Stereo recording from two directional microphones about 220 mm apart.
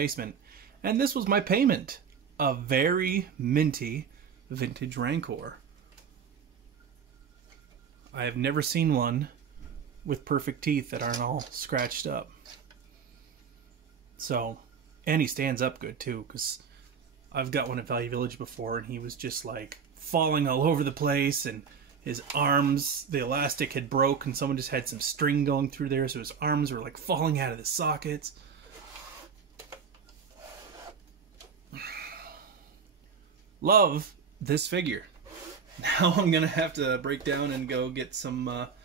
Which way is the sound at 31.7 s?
45° right (ahead or behind).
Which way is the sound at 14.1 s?
40° right (ahead or behind).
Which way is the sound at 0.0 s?
40° right (ahead or behind).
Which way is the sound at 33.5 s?
40° right (ahead or behind).